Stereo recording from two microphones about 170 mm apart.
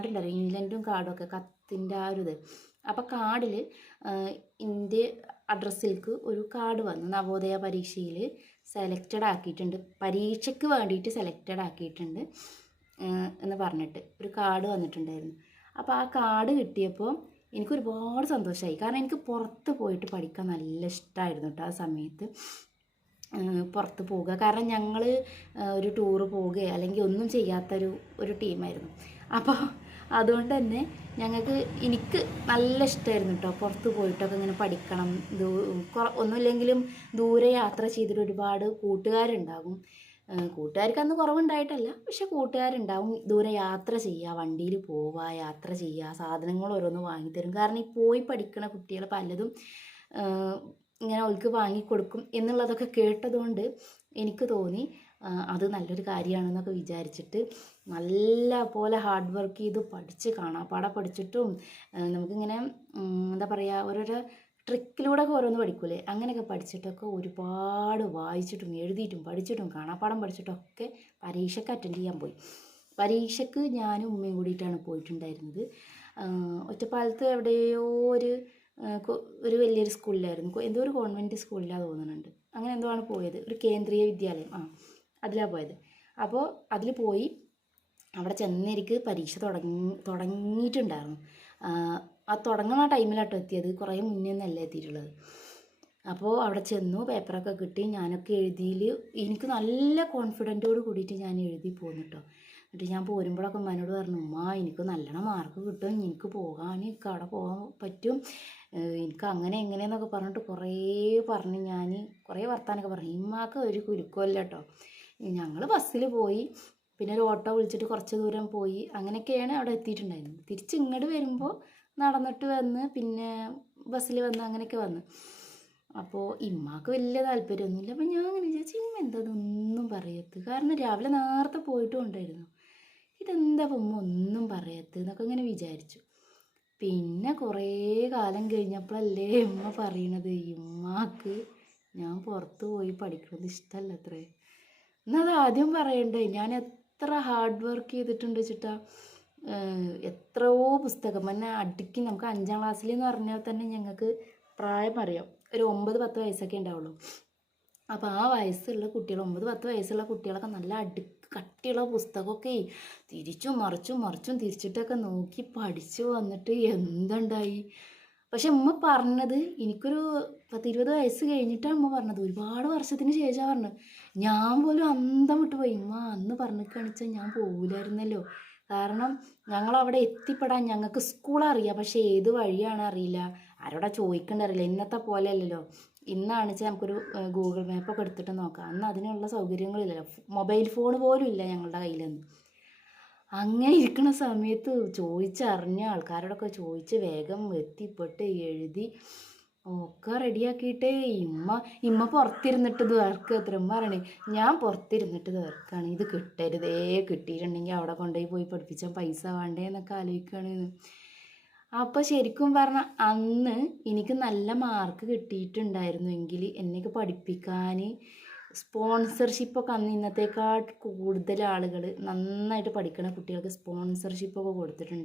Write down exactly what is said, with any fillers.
ഉണ്ടല്ലോ ഇംഗ്ലണ്ടും കാർഡൊക്കെ കത്തിൻ്റെ ആ ഒരു ഇത്. അപ്പോൾ കാർഡിൽ എൻ്റെ അഡ്രസ്സിലേക്ക് ഒരു കാർഡ് വന്നു. നവോദയ പരീക്ഷയിൽ സെലക്റ്റഡ് ആക്കിയിട്ടുണ്ട്, പരീക്ഷയ്ക്ക് വേണ്ടിയിട്ട് സെലക്റ്റഡ് ആക്കിയിട്ടുണ്ട് എന്ന് പറഞ്ഞിട്ട് ഒരു കാർഡ് വന്നിട്ടുണ്ടായിരുന്നു. അപ്പോൾ ആ കാർഡ് കിട്ടിയപ്പോൾ എനിക്കൊരുപാട് സന്തോഷമായി. കാരണം എനിക്ക് പുറത്ത് പോയിട്ട് പഠിക്കാൻ നല്ല ഇഷ്ടമായിരുന്നു കേട്ടോ ആ സമയത്ത്. പുറത്ത് പോവുക, കാരണം ഞങ്ങൾ ഒരു ടൂറ് പോവുകയോ അല്ലെങ്കിൽ ഒന്നും ചെയ്യാത്തൊരു ഒരു ടീമായിരുന്നു. അപ്പോൾ അതുകൊണ്ട് തന്നെ ഞങ്ങൾക്ക് എനിക്ക് നല്ല ഇഷ്ടമായിരുന്നു കേട്ടോ പുറത്ത് പോയിട്ടൊക്കെ ഇങ്ങനെ പഠിക്കണം. ദൂ ഒന്നുമില്ലെങ്കിലും ദൂരെ യാത്ര ചെയ്തിട്ട് ഒരുപാട് കൂട്ടുകാരുണ്ടാകും. കൂട്ടുകാർക്ക് അന്ന് കുറവുണ്ടായിട്ടല്ല, പക്ഷെ കൂട്ടുകാരുണ്ടാവും. ദൂരെ യാത്ര ചെയ്യുക, വണ്ടിയിൽ പോവുക, യാത്ര ചെയ്യുക, സാധനങ്ങൾ ഓരോന്ന് വാങ്ങിത്തരും. കാരണം ഈ പോയി പഠിക്കണ കുട്ടികൾ പലതും ഇങ്ങനെ അവൾക്ക് വാങ്ങിക്കൊടുക്കും എന്നുള്ളതൊക്കെ കേട്ടതുകൊണ്ട് എനിക്ക് തോന്നി അത് നല്ലൊരു കാര്യമാണെന്നൊക്കെ വിചാരിച്ചിട്ട് നല്ല പോലെ ഹാർഡ് വർക്ക് ചെയ്ത് പഠിച്ച് കാണാപ്പാടെ പഠിച്ചിട്ടും നമുക്കിങ്ങനെ എന്താ പറയുക ഓരോരോ ട്രിക്കിലൂടെ ഒക്കെ ഓരോന്ന് പഠിക്കൂലേ, അങ്ങനെയൊക്കെ പഠിച്ചിട്ടൊക്കെ ഒരുപാട് വായിച്ചിട്ടും എഴുതിയിട്ടും പഠിച്ചിട്ടും കാണാപ്പാടം പഠിച്ചിട്ടൊക്കെ പരീക്ഷയ്ക്ക് അറ്റൻഡ് ചെയ്യാൻ പോയി. പരീക്ഷയ്ക്ക് ഞാനും ഉമ്മയും കൂടിയിട്ടാണ് പോയിട്ടുണ്ടായിരുന്നത്. ഒറ്റപ്പാലത്ത് എവിടെയോ ഒരു ഒരു വലിയൊരു സ്കൂളിലായിരുന്നു, എന്തോ ഒരു കോൺവെൻറ്റ് സ്കൂളിലാണ് തോന്നുന്നുണ്ട്, അങ്ങനെ എന്തോ ആണ് പോയത്, ഒരു കേന്ദ്രീയ വിദ്യാലയം, ആ അതിലാണ് പോയത്. അപ്പോൾ അതിൽ പോയി അവിടെ ചെന്നേരിക്ക് പരീക്ഷ തുടങ്ങി തുടങ്ങിയിട്ടുണ്ടായിരുന്നു. ആ തുടങ്ങുന്ന ടൈമിലാട്ടോ എത്തിയത്, കുറേ മുന്നേ ഒന്നല്ല എത്തിയിട്ടുള്ളത്. അപ്പോൾ അവിടെ ചെന്നു, പേപ്പറൊക്കെ കിട്ടി, ഞാനൊക്കെ എഴുതിയിൽ എനിക്ക് നല്ല കോൺഫിഡൻറ്റോട് കൂടിയിട്ട് ഞാൻ എഴുതി പോന്നു കേട്ടോ. എന്നിട്ട് ഞാൻ പോരുമ്പോഴൊക്കെ ഉമ്മാനോട് പറഞ്ഞു, ഉമ്മ എനിക്ക് നല്ലോണം മാർക്ക് കിട്ടും, എനിക്ക് പോകാൻ എനിക്ക് അവിടെ പോകാൻ പറ്റും, എനിക്ക് അങ്ങനെ എങ്ങനെയെന്നൊക്കെ പറഞ്ഞിട്ട് കുറേ പറഞ്ഞ് ഞാൻ കുറേ വർത്താനൊക്കെ പറഞ്ഞു. ഉമ്മാക്ക് ഒരു കുലുക്കമല്ല കേട്ടോ. ഞങ്ങൾ ബസ്സിൽ പോയി, പിന്നെ ഒരു ഓട്ടോ വിളിച്ചിട്ട് കുറച്ച് ദൂരം പോയി, അങ്ങനെയൊക്കെയാണ് അവിടെ എത്തിയിട്ടുണ്ടായിരുന്നത്. തിരിച്ച് ഇങ്ങോട്ട് വരുമ്പോൾ നടന്നിട്ട് വന്ന് പിന്നെ ബസ്സിൽ വന്ന് അങ്ങനെയൊക്കെ വന്ന്. അപ്പോൾ ഇമ്മാക്ക് വലിയ താല്പര്യമൊന്നുമില്ല. അപ്പോൾ ഞാൻ അങ്ങനെ വിചാരിച്ചു ഇമ്മ എന്താ ഇതൊന്നും പറയത്ത്, കാരണം രാവിലെ നേരത്തെ പോയിട്ടും ഉണ്ടായിരുന്നു, ഇതെന്താ ഉമ്മ ഒന്നും പറയത്ത് എന്നൊക്കെ ഇങ്ങനെ വിചാരിച്ചു. പിന്നെ കുറേ കാലം കഴിഞ്ഞപ്പോഴല്ലേ ഉമ്മ പറയണത്, ഉമ്മാക്ക് ഞാൻ പുറത്ത് പോയി പഠിക്കണത് ഇഷ്ടമല്ല അത്രേ. എന്നാൽ അത് ആദ്യം പറയണ്ടേ, ഞാൻ എത്ര ഹാർഡ് വർക്ക് ചെയ്തിട്ടുണ്ട് വെച്ചിട്ടാ. എത്രയോ പുസ്തകം എന്നെ അടുക്കി, നമുക്ക് അഞ്ചാം ക്ലാസ്സിൽ എന്ന് പറഞ്ഞാൽ തന്നെ ഞങ്ങൾക്ക് പ്രായം അറിയാം, ഒരു ഒമ്പത് പത്ത് വയസ്സൊക്കെ ഉണ്ടാവുള്ളൂ. അപ്പോൾ ആ വയസ്സുള്ള കുട്ടികൾ, ഒമ്പത് പത്ത് വയസ്സുള്ള കുട്ടികളൊക്കെ നല്ല അടുക്ക് കട്ടിയുള്ള പുസ്തകമൊക്കെ തിരിച്ചും മറിച്ചും മറിച്ചും തിരിച്ചിട്ടൊക്കെ നോക്കി പഠിച്ചു വന്നിട്ട് എന്തുണ്ടായി. പക്ഷെ ഉമ്മ പറഞ്ഞത്, എനിക്കൊരു പത്തിരുപത് വയസ്സ് കഴിഞ്ഞിട്ടാണ് ഉമ്മ പറഞ്ഞത്, ഒരുപാട് വർഷത്തിന് ശേഷമാണ് പറഞ്ഞത്. ഞാൻ പോലും അന്തം വിട്ട് പോയി. ഉമ്മ അന്ന് പറഞ്ഞു കാണിച്ചാൽ ഞാൻ പോകില്ലായിരുന്നല്ലോ, കാരണം ഞങ്ങളവിടെ എത്തിപ്പെടാൻ ഞങ്ങൾക്ക് സ്കൂൾ അറിയാം, പക്ഷേ ഏത് വഴിയാണ് അറിയില്ല, ആരോടാ ചോദിക്കേണ്ട അറിയില്ല. ഇന്നത്തെ പോലെ അല്ലല്ലോ, ഇന്നാണ് വെച്ചാൽ നമുക്കൊരു ഗൂഗിൾ മാപ്പൊക്കെ എടുത്തിട്ട് നോക്കാം, അന്ന് അതിനുള്ള സൗകര്യങ്ങളില്ലല്ലോ, മൊബൈൽ ഫോൺ പോലും ഇല്ല ഞങ്ങളുടെ കയ്യിലൊന്നും. അങ്ങനെ ഇരിക്കുന്ന സമയത്ത് ചോദിച്ചറിഞ്ഞ ആൾക്കാരോടൊക്കെ ചോദിച്ച് വേഗം എത്തിപ്പെട്ട് എഴുതി ഒക്കെ റെഡിയാക്കിയിട്ടേ ഇമ്മ ഇമ്മ പുറത്തിരുന്നിട്ട് ഇത് വർക്ക് എത്ര ഉമ്മ പറയണേ, ഞാൻ പുറത്തിരുന്നിട്ട് ഇത് വർക്കാണ്, ഇത് കിട്ടരുതേ, കിട്ടിയിട്ടുണ്ടെങ്കിൽ അവിടെ കൊണ്ടുപോയി പോയി പഠിപ്പിച്ചാൽ പൈസ വേണ്ടേ എന്നൊക്കെ ആലോചിക്കുകയാണ്. അപ്പോൾ ശരിക്കും പറഞ്ഞാൽ അന്ന് എനിക്ക് നല്ല മാർക്ക് കിട്ടിയിട്ടുണ്ടായിരുന്നെങ്കിൽ എന്നെയൊക്കെ പഠിപ്പിക്കാൻ സ്പോൺസർഷിപ്പൊക്കെ അന്ന് ഇന്നത്തേക്കാൾ കൂടുതൽ ആളുകൾ നന്നായിട്ട് പഠിക്കുന്ന കുട്ടികൾക്ക് സ്പോൺസർഷിപ്പൊക്കെ കൊടുത്തിട്ടുണ്ട്.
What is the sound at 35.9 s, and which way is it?
Speech, 15° right (ahead or behind).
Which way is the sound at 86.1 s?
15° right (ahead or behind).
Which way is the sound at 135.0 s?
15° right (ahead or behind).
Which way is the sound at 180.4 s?
15° right (ahead or behind).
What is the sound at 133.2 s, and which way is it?
A woman's voice, 15° right (ahead or behind).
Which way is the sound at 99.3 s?
15° right (ahead or behind).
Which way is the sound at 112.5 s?
15° right (ahead or behind).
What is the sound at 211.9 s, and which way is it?
A woman's voice, 15° right (ahead or behind).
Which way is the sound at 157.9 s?
15° right (ahead or behind).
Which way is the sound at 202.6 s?
15° right (ahead or behind).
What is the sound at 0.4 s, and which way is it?
A woman's voice, 15° right (ahead or behind).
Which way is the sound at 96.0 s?
15° right (ahead or behind).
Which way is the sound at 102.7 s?
15° right (ahead or behind).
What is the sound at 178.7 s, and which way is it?
A woman's voice, 15° right (ahead or behind).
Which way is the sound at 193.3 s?
15° right (ahead or behind).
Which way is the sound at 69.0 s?
15° right (ahead or behind).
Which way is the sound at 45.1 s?
15° right (ahead or behind).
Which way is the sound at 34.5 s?
5° right (ahead or behind).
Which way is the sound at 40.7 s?
15° right (ahead or behind).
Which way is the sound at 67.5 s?
15° right (ahead or behind).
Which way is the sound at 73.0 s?
15° right (ahead or behind).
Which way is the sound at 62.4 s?
15° right (ahead or behind).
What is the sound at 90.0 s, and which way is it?
A woman's voice, 15° right (ahead or behind).